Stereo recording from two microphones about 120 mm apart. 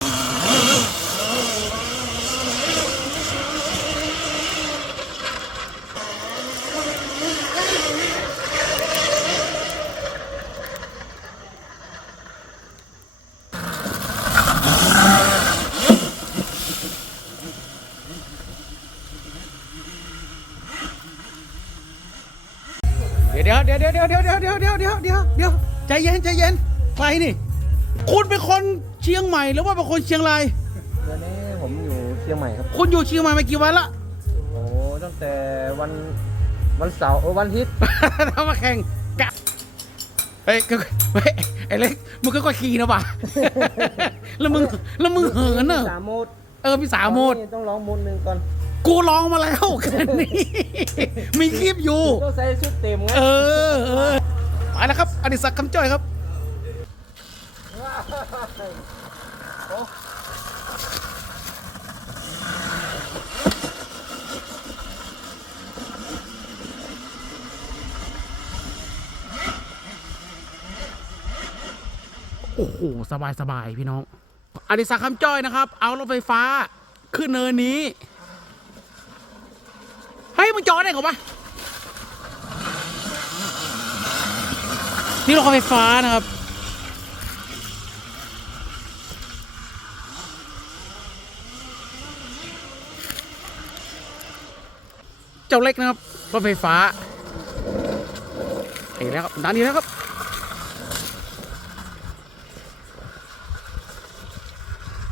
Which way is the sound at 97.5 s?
10° right (ahead or behind).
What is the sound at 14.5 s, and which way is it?
Vehicle, 20° left (ahead or behind).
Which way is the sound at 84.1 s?
Centre (ahead or behind).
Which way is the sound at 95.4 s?
5° right (ahead or behind).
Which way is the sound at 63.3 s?
5° left (ahead or behind).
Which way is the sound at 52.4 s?
45° right (ahead or behind).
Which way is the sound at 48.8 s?
5° right (ahead or behind).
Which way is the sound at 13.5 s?
10° right (ahead or behind).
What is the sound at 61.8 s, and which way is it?
Vehicle, 25° left (ahead or behind).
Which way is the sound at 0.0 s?
5° right (ahead or behind).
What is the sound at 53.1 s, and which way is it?
Speech, 10° left (ahead or behind).